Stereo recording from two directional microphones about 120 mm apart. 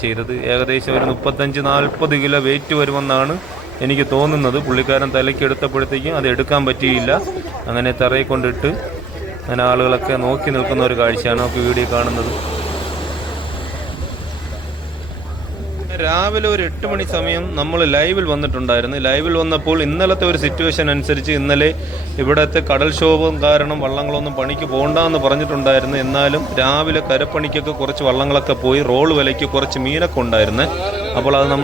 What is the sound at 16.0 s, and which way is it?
A man's voice, 25° right (ahead or behind).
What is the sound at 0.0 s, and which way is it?
Speech, 20° right (ahead or behind).